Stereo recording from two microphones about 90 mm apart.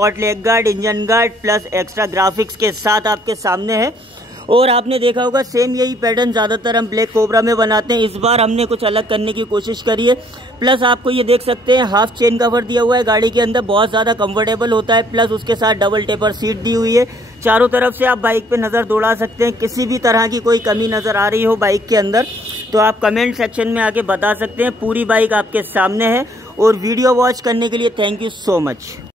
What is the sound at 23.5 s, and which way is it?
Speech, 15° right (ahead or behind).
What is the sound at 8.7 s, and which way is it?
Speech, 90° right.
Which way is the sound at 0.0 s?
35° right (ahead or behind).